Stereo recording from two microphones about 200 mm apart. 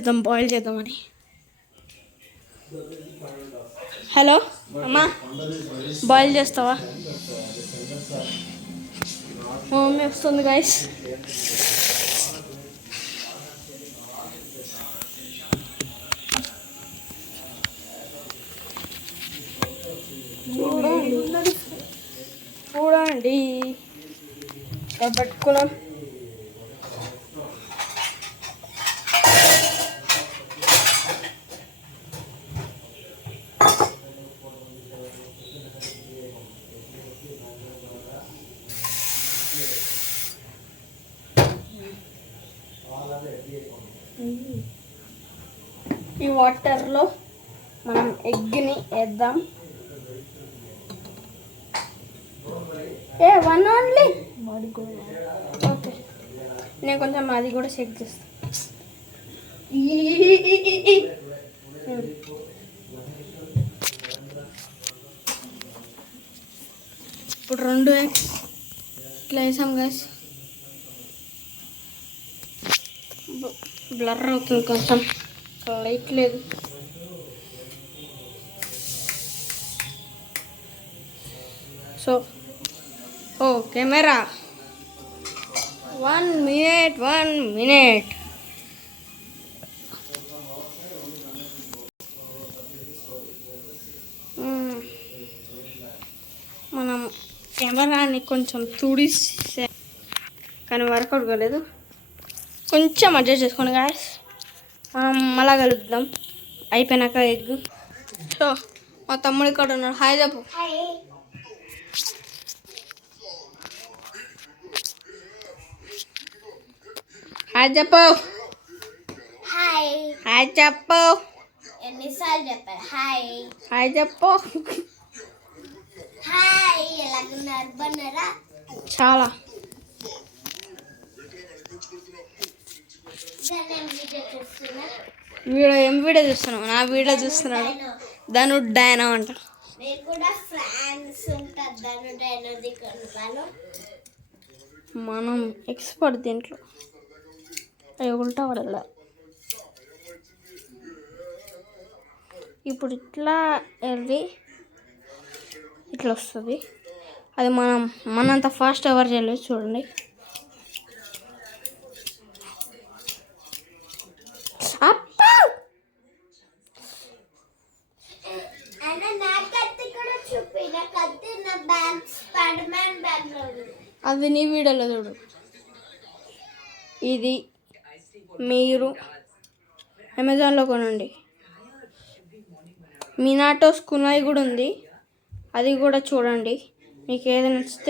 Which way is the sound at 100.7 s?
10° right (ahead or behind).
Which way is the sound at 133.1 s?
5° right (ahead or behind).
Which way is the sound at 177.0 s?
10° left (ahead or behind).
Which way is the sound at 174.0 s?
20° left (ahead or behind).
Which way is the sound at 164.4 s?
15° left (ahead or behind).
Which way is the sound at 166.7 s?
10° left (ahead or behind).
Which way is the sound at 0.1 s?
Centre (ahead or behind).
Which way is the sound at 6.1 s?
5° right (ahead or behind).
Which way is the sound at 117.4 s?
10° right (ahead or behind).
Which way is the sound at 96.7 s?
Centre (ahead or behind).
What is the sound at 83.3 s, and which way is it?
A woman's voice, centre (ahead or behind).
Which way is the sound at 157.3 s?
Centre (ahead or behind).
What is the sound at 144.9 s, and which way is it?
Speech, centre (ahead or behind).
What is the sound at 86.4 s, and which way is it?
Speech, centre (ahead or behind).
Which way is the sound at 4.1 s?
30° right (ahead or behind).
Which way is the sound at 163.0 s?
10° left (ahead or behind).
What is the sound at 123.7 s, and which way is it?
Speech, 10° right (ahead or behind).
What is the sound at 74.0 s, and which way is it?
Speech, 10° right (ahead or behind).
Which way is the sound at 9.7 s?
30° right (ahead or behind).